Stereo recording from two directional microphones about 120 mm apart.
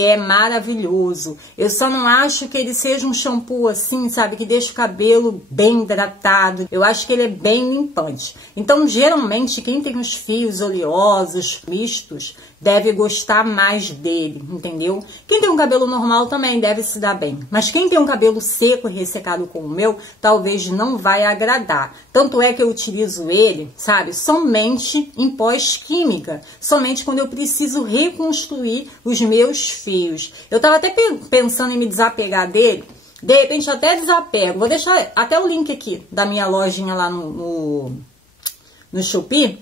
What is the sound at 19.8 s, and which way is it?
Speech, 30° left (ahead or behind).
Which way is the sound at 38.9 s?
35° left (ahead or behind).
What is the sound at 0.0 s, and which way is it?
A woman's voice, 30° left (ahead or behind).